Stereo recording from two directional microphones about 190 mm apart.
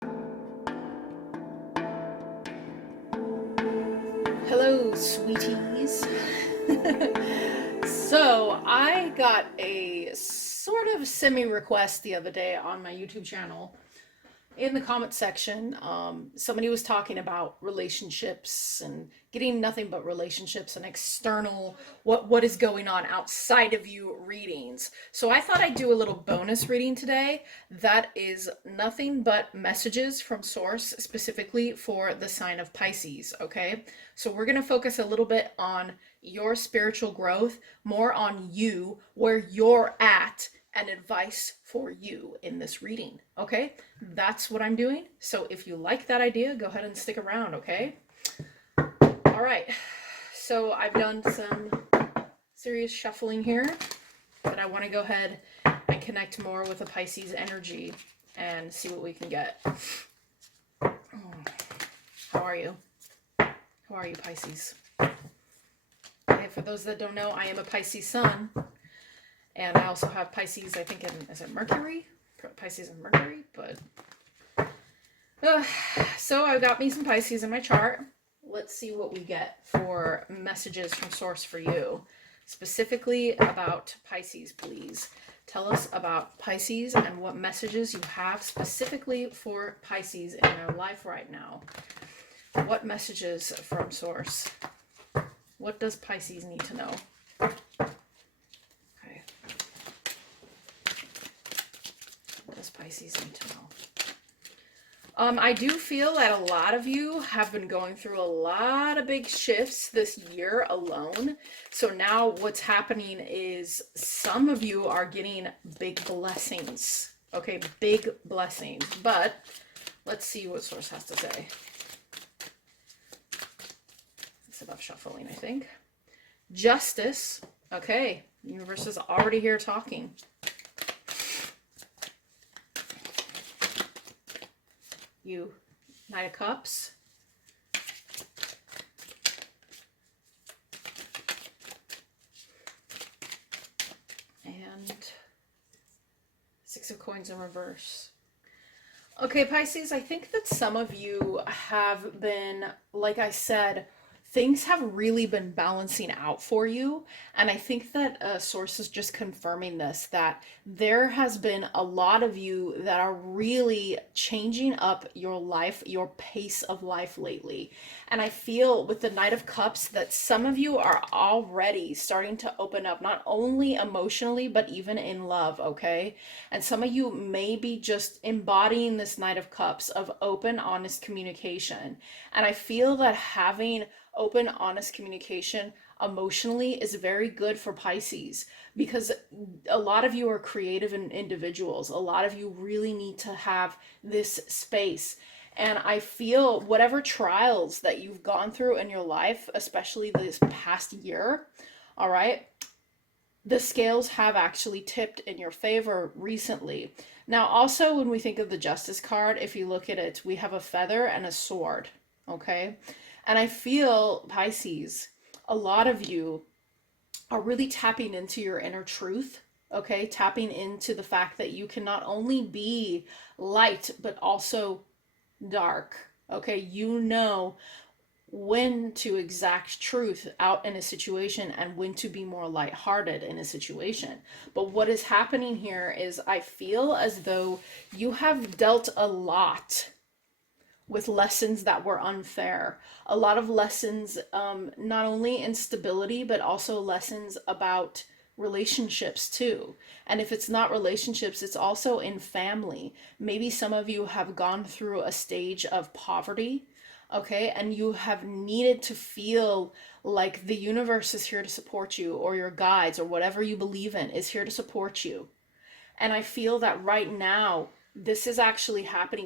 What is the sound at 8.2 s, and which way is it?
A woman's voice, 45° right (ahead or behind).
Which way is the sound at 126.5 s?
50° right (ahead or behind).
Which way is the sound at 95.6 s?
50° right (ahead or behind).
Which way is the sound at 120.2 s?
50° right (ahead or behind).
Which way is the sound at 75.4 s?
50° right (ahead or behind).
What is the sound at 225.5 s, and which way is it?
Speech, 35° right (ahead or behind).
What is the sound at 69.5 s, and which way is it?
Speech, 50° right (ahead or behind).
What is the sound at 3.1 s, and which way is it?
Music, centre (ahead or behind).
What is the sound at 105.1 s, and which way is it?
A woman's voice, 50° right (ahead or behind).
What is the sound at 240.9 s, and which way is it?
Speech, 40° right (ahead or behind).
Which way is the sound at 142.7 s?
25° right (ahead or behind).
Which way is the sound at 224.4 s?
35° right (ahead or behind).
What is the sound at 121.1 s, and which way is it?
Typewriter, 25° right (ahead or behind).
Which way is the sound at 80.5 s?
50° right (ahead or behind).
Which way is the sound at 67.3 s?
50° right (ahead or behind).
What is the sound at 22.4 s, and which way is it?
Speech, 50° right (ahead or behind).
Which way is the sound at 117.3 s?
50° right (ahead or behind).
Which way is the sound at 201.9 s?
35° right (ahead or behind).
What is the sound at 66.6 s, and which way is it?
A woman's voice, 50° right (ahead or behind).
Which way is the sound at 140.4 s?
30° right (ahead or behind).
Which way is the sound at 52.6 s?
50° right (ahead or behind).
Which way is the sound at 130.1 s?
30° right (ahead or behind).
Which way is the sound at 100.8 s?
30° right (ahead or behind).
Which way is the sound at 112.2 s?
50° right (ahead or behind).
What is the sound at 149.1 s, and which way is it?
A woman's voice, 50° right (ahead or behind).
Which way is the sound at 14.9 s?
40° right (ahead or behind).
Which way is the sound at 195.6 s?
40° right (ahead or behind).